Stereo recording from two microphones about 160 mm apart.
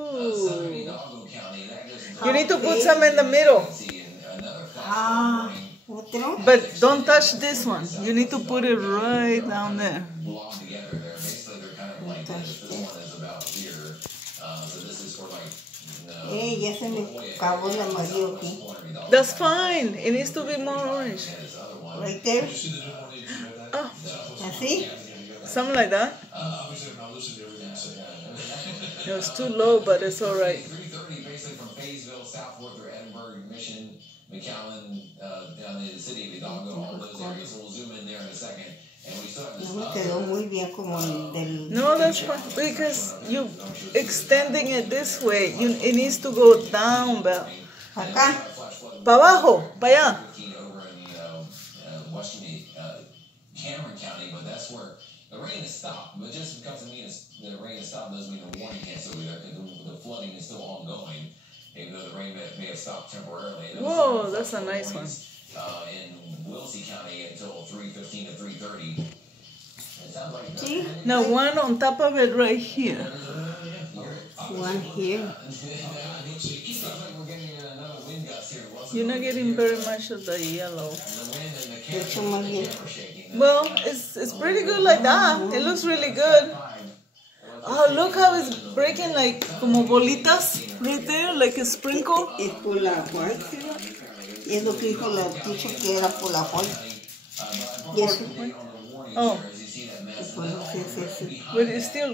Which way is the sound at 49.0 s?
15° right (ahead or behind).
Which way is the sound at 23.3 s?
10° right (ahead or behind).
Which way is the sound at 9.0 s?
20° right (ahead or behind).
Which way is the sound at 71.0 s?
15° right (ahead or behind).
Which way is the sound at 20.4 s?
10° right (ahead or behind).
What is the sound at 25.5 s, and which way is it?
A man's voice, 10° right (ahead or behind).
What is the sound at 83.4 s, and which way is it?
A woman's voice, 15° right (ahead or behind).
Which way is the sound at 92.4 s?
45° left (ahead or behind).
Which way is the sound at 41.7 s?
10° right (ahead or behind).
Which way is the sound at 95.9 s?
30° left (ahead or behind).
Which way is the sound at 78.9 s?
15° right (ahead or behind).